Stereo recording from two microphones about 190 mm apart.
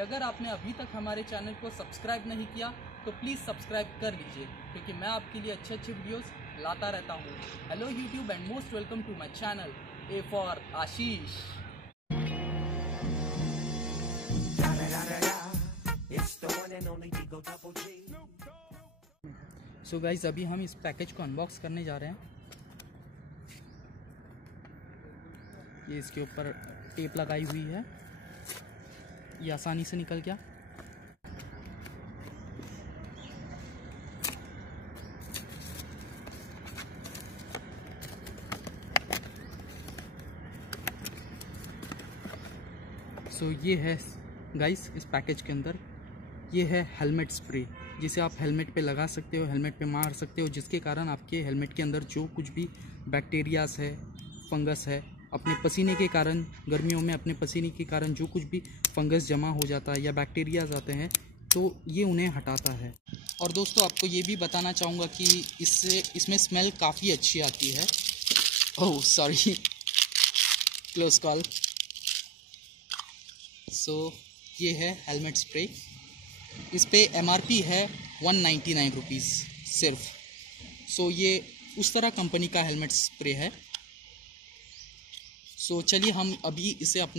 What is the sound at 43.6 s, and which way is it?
Speech, 55° left (ahead or behind).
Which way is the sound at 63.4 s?
40° left (ahead or behind).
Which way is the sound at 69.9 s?
5° left (ahead or behind).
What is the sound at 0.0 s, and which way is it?
Speech, 20° left (ahead or behind).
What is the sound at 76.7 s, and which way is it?
Speech, 45° left (ahead or behind).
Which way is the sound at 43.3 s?
55° left (ahead or behind).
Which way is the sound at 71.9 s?
40° left (ahead or behind).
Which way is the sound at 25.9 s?
60° left (ahead or behind).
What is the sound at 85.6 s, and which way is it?
Speech, 45° left (ahead or behind).